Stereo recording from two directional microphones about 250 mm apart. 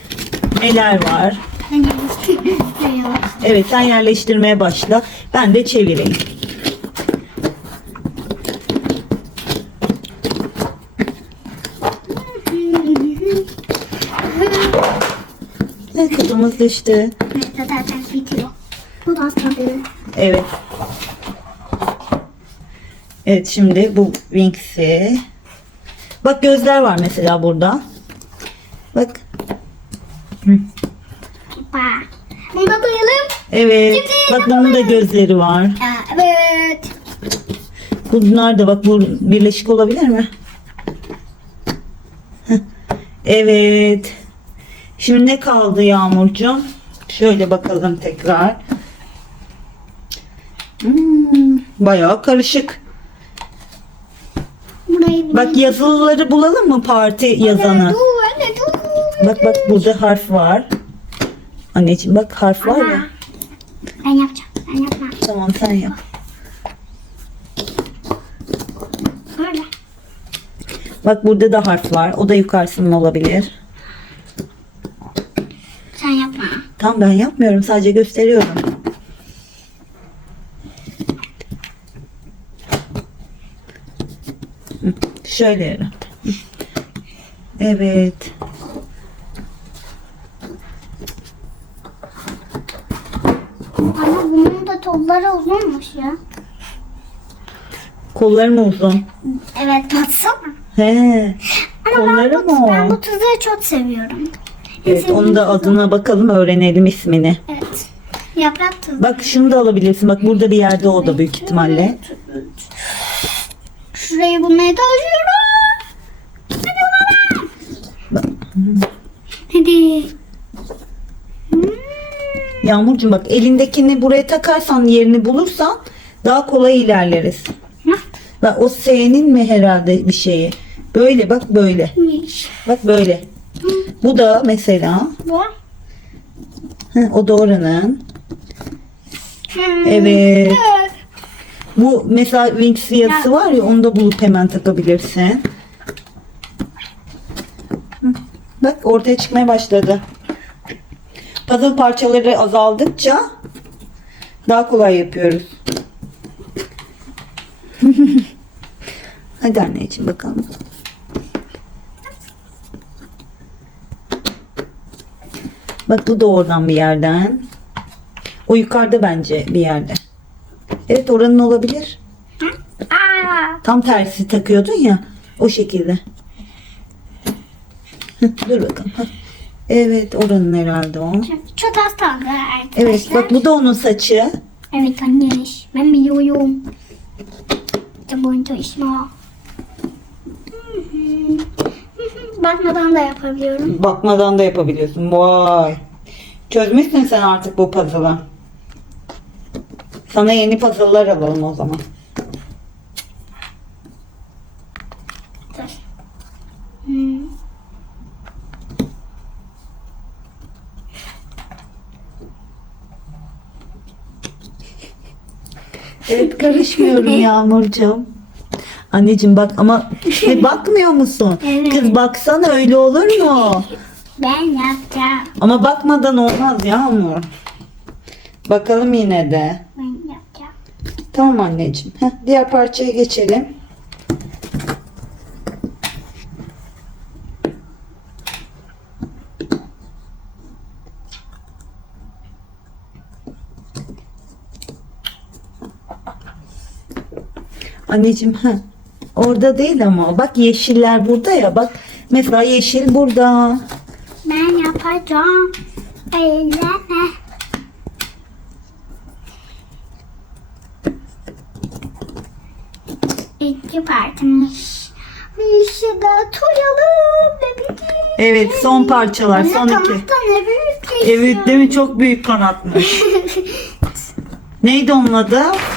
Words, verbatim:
Neler var? Evet, sen yerleştirmeye başla. Ben de çevireyim. Evet, kutumuz düştü. Evet, zaten bitiyor. Bu da aslında. Evet. Evet, şimdi bu Winx'i. Bak, gözler var mesela burada. Bak. Hı. Bunu da koyalım. Evet. Şimdi bak, bunun da gözleri var. Evet. Bunlar da bak, bu birleşik olabilir mi? Evet. Şimdi ne kaldı Yağmurcuğum? Şöyle bakalım tekrar. Hmm, bayağı karışık. Bak, yazılıları bulalım mı, parti yazanı? Bak bak, burada harf var. Anneciğim bak, harf var ya. Ben yapacağım. Ben yapmam. Tamam, sen yap. Böyle. Bak, burada da harf var. O da yukarısının olabilir. Sen yapma. Tamam, ben yapmıyorum. Sadece gösteriyorum. Şöyle. Evet. Ama bunun da kolları uzunmuş ya. Kolları mı uzun? Evet, baksana. He. Kolları mı o? Ben bu tuzağı çok seviyorum. Evet, onun da adına bakalım, öğrenelim ismini. Evet. Yaprak tuzu. Bak, şunu da alabilirsin. Bak, burada bir yerde o da büyük ihtimalle. Şurayı bulmaya çalışıyorum. Hadi bana. Hadi. Hmm. Yağmurcuğum bak, elindekini buraya takarsan, yerini bulursan daha kolay ilerleriz. Hı? Bak, o S'nin mi herhalde bir şeyi? Böyle bak, böyle. Bak böyle. Hı. Bu da mesela. Bu. Hı, o da oranın. Hmm. Evet. Evet. Bu mesela Winx yazısı var ya, onu da bulup hemen takabilirsin. Hı. Bak, ortaya çıkmaya başladı. Puzzle parçaları azaldıkça daha kolay yapıyoruz. Hadi anneciğim bakalım. Bak, bu da oradan bir yerden. O yukarıda bence bir yerde. Evet, oranın olabilir. Aa. Tam tersi takıyordun ya. O şekilde. Dur bakalım. Evet, oranın herhalde o. Çok, çok az kaldı arkadaşlar. Evet, bak, bu da onun saçı. Evet anne, ben biliyorum. Tabanca ismi o. Bakmadan da yapabiliyorum. Bakmadan da yapabiliyorsun. Vay. Çözmüşsün sen artık bu puzzle'ı. Sana yeni puzzle'lar alalım o zaman. Hmm. Evet, karışmıyorum Yağmurcuğum. Anneciğim bak, ama e, bakmıyor musun? Evet. Kız baksana, öyle olur mu? Ben yapacağım. Ama bakmadan olmaz Yağmur. Bakalım yine de. Ben yapacağım. Tamam anneciğim. Heh, diğer parçaya geçelim. Anneciğim, heh. Orada değil ama. Bak, yeşiller burada ya. Bak, mesela yeşil burada. Ben yapacağım. Elleme. İki partimiz. İşte da toyalım bebeğim. Evet, son parçalar. Son iki. Ne büyük. Evet, değil mi? Çok büyük kanatmış. Neydi onun adı?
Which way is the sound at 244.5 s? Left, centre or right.
Centre.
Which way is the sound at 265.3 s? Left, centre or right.
Left.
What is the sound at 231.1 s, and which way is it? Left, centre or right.
A woman's voice, centre.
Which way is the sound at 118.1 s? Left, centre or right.
Centre.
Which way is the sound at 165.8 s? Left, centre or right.
Centre.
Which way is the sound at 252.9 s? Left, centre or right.
Centre.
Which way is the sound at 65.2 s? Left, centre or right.
Centre.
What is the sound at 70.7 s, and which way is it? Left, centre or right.
Speech, centre.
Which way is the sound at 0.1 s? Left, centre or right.
Centre.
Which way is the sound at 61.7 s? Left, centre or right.
Centre.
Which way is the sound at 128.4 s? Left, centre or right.
Centre.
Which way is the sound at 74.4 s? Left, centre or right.
Centre.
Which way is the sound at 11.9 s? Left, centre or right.
Centre.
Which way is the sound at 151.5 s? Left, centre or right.
Centre.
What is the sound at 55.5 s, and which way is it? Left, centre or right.
Speech, centre.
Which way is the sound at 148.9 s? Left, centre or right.
Centre.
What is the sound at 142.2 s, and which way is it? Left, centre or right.
Speech, centre.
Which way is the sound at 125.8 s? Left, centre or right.
Centre.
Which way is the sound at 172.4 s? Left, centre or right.
Centre.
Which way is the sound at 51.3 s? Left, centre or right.
Centre.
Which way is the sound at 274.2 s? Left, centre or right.
Centre.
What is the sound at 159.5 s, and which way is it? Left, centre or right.
Speech, centre.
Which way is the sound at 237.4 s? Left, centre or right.
Centre.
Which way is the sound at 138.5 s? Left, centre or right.
Centre.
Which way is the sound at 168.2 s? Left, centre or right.
Centre.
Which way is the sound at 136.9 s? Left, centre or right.
Centre.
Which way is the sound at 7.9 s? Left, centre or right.
Centre.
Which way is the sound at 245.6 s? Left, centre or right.
Centre.